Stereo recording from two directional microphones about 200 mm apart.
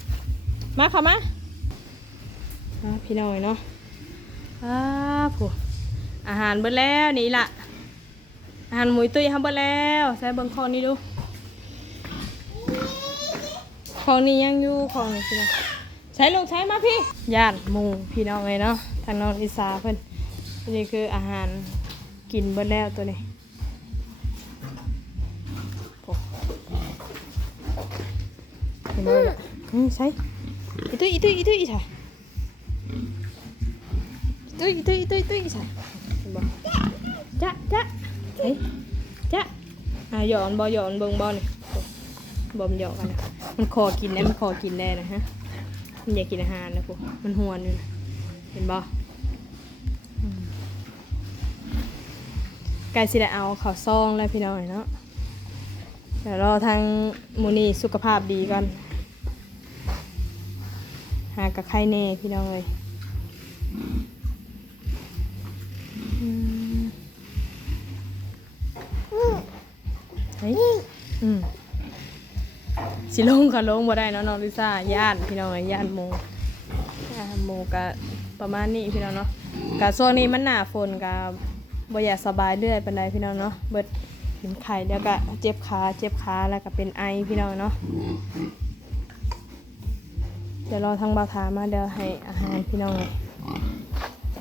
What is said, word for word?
มาค่ะมาพี่น้อยเนาะอ้าผู้อาหารเบิดแล้วนี่ล่ะอาหารหมูตุ้ยทำเบิดแล้วใส่เบิ่งของนี่ดูของนี่ยังอยู่ของนี่พี่น้องใช้ลูกใช้มาพี่ย่านหมูพี่น้องเลยเนาะทางน้องอิสาเพิ่นนี่คืออาหารกินเบิดแล้วตัวนี้เห็นไหมล่ะใช่อีตุ้ยอีตุ้ยอีตุ้ยอีใช่อีตุ้ยอีตุ้ยอีตุ้ยอีตุ้ยใช่บ่จ๊ะจ๊ะเฮ้ยจ๊ะอ่ะหย่อนบ่หย่อนเบิ่งบ่นี่บ่มหย่อนกันนะมันคอกินได้มันคอกินได้นะฮะมันอยากกินอาหารนะพวกมันหวนอยู่นะเห็นบ่ไก่สิได้เอาข้าวซองแล้วพี่น้องเนาะเดี๋ยวรอทางมูนี่สุขภาพดีกันหากับไข่แน่พี่น้องเลยเฮ้ยอืมสิลงค่ะลงบ่ได้เนาะน้องลิซ่าย่านพี่น้องเลยย่านโมโมกะประมาณนี้พี่น้องเนาะกะช่วงนี้มันหนาฝนกะบ่อยากสบายเรื่อยปานใดพี่น้องเนาะเบิดเห็นไข่แล้วก็เจ็บขาเจ็บขาแล้วก็เป็นไอพี่น้องเนาะเดี๋ยวรอทางบ่าวถามาเดี๋ยวให้อาหารพี่น้องเลย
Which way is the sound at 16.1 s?
30° left (ahead or behind).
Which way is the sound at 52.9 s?
5° left (ahead or behind).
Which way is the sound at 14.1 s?
20° left (ahead or behind).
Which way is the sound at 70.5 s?
35° left (ahead or behind).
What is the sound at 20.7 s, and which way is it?
A woman's voice, centre (ahead or behind).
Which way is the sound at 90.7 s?
15° left (ahead or behind).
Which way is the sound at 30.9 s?
25° left (ahead or behind).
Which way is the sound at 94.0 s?
5° right (ahead or behind).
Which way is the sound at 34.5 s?
15° left (ahead or behind).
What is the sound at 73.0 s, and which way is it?
A woman's voice, 15° left (ahead or behind).